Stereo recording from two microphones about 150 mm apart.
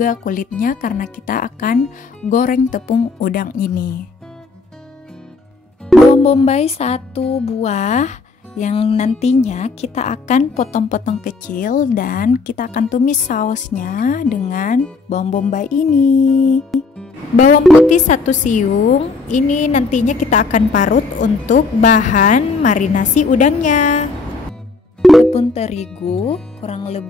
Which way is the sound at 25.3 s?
45° left (ahead or behind).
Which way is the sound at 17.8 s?
55° left (ahead or behind).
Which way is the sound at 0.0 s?
65° left (ahead or behind).